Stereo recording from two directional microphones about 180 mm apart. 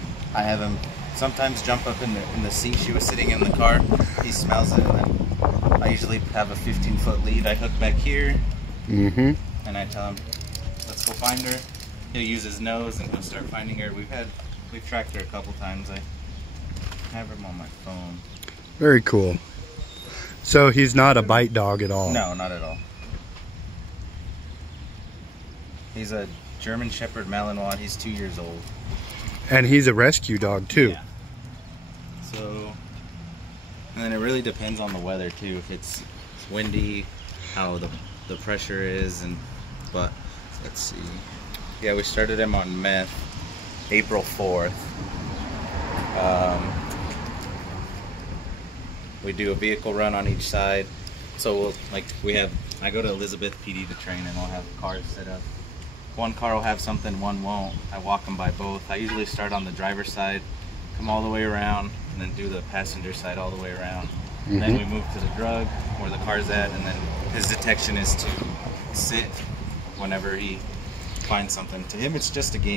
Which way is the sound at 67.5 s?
20° left (ahead or behind).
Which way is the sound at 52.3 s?
60° left (ahead or behind).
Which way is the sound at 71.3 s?
55° left (ahead or behind).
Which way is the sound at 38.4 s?
75° left (ahead or behind).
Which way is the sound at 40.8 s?
90° left.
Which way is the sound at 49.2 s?
80° left.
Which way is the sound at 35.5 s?
55° left (ahead or behind).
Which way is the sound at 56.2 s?
5° left (ahead or behind).